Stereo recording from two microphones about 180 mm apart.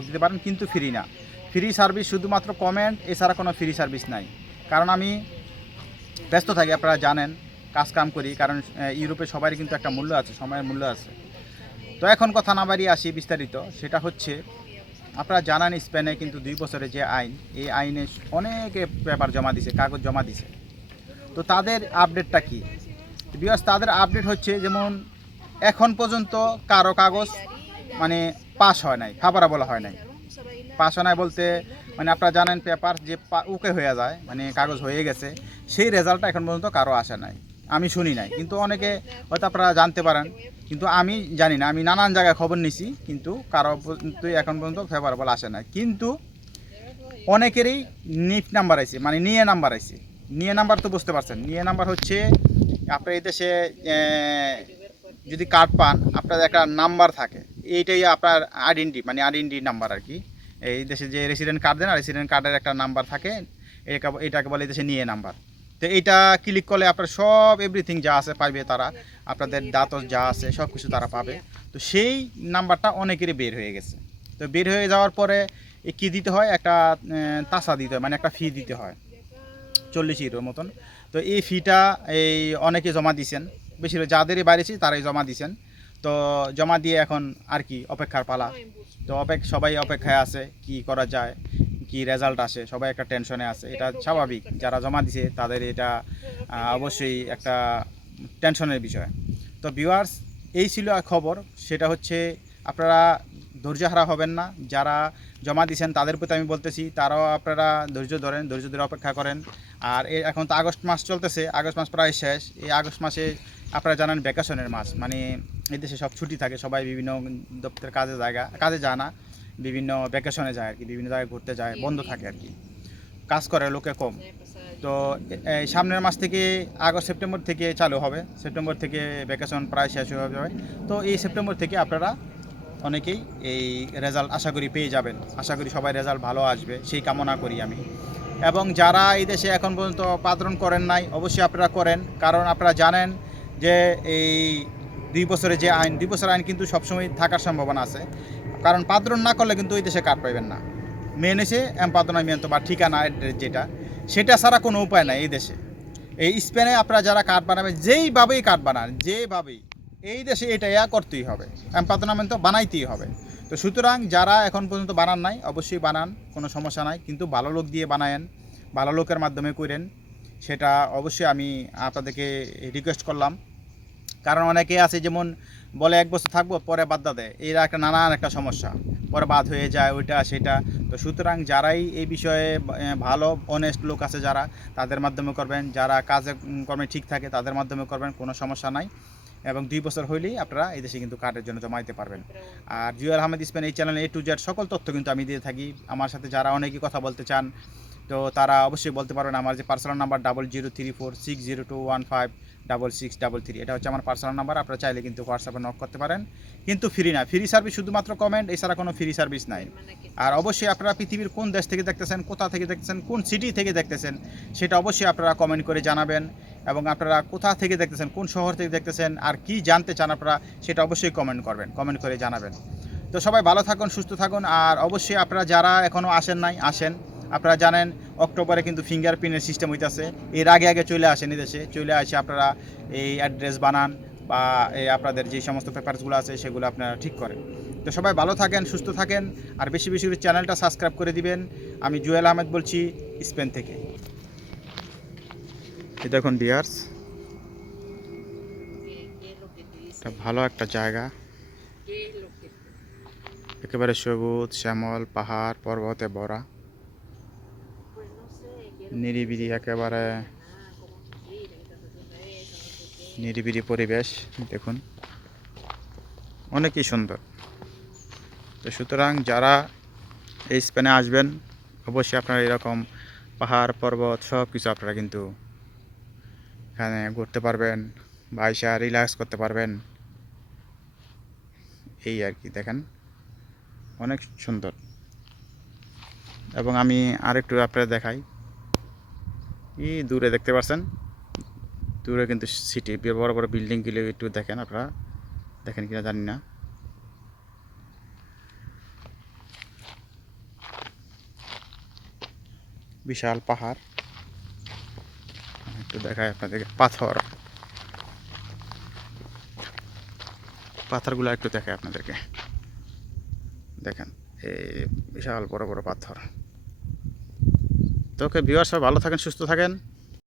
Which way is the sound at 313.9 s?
5° left (ahead or behind).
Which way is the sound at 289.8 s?
5° left (ahead or behind).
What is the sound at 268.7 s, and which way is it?
Speech, 10° right (ahead or behind).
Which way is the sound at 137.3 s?
5° left (ahead or behind).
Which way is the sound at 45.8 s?
10° left (ahead or behind).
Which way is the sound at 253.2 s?
Centre (ahead or behind).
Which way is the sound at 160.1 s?
5° left (ahead or behind).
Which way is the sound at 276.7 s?
Centre (ahead or behind).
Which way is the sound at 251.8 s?
65° right (ahead or behind).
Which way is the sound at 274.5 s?
5° right (ahead or behind).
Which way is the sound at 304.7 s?
Centre (ahead or behind).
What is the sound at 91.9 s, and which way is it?
Speech, 5° left (ahead or behind).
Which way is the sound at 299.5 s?
Centre (ahead or behind).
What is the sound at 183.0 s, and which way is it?
Speech, 10° left (ahead or behind).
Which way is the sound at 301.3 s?
5° left (ahead or behind).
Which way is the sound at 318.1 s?
Centre (ahead or behind).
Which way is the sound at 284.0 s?
15° right (ahead or behind).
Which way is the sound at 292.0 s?
5° left (ahead or behind).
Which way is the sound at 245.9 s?
Centre (ahead or behind).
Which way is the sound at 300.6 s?
10° left (ahead or behind).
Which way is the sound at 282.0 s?
Centre (ahead or behind).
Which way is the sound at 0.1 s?
10° left (ahead or behind).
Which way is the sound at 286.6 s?
25° right (ahead or behind).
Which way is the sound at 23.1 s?
10° left (ahead or behind).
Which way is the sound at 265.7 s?
5° left (ahead or behind).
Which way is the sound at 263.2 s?
Centre (ahead or behind).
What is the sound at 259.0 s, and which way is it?
Speech, 5° left (ahead or behind).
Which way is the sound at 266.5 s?
15° right (ahead or behind).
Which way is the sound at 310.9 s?
Centre (ahead or behind).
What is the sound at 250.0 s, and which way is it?
Speech, 5° right (ahead or behind).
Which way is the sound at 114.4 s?
5° left (ahead or behind).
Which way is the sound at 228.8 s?
5° left (ahead or behind).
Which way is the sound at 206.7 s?
5° left (ahead or behind).